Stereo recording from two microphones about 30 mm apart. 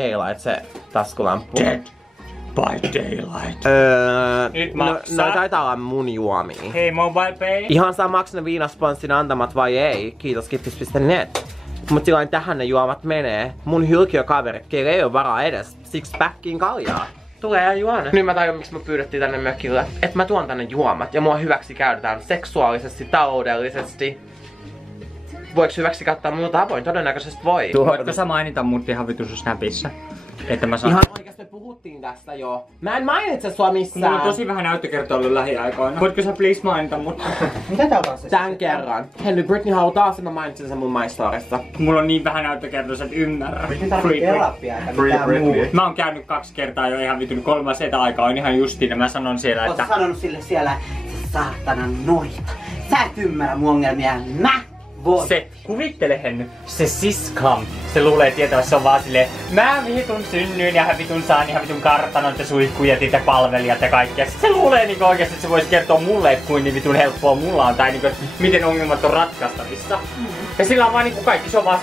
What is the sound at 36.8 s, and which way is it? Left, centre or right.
Speech, left.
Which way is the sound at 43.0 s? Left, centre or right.
Left.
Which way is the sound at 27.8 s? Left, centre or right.
Left.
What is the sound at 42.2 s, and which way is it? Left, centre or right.
Speech, left.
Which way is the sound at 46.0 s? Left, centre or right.
Left.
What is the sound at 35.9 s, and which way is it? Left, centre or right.
Speech, left.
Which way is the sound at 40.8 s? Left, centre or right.
Centre.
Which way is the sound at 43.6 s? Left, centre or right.
Centre.